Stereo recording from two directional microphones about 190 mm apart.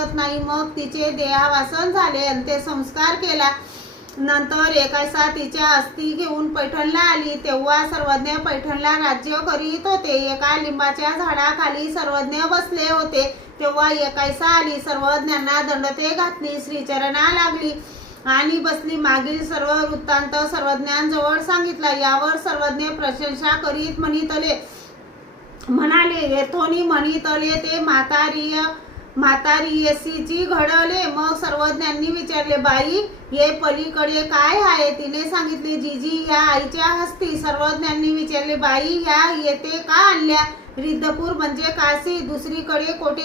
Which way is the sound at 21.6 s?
25° right (ahead or behind).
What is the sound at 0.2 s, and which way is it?
A woman's voice, 25° right (ahead or behind).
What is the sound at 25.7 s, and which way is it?
A woman's voice, 20° right (ahead or behind).